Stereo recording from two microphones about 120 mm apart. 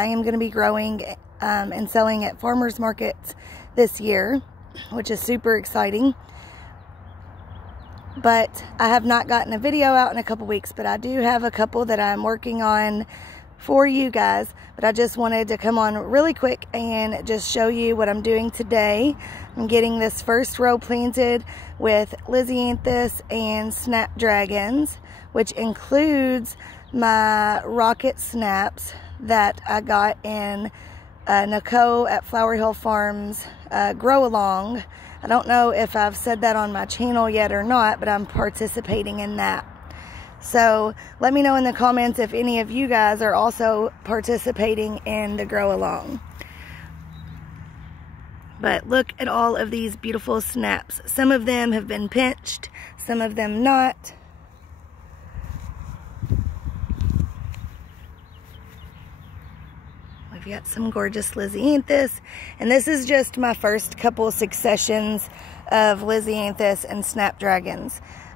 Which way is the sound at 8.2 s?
25° right (ahead or behind).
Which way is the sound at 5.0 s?
25° right (ahead or behind).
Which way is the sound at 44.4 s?
10° right (ahead or behind).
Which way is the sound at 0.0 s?
25° right (ahead or behind).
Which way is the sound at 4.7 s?
40° right (ahead or behind).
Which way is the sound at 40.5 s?
35° right (ahead or behind).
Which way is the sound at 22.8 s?
20° right (ahead or behind).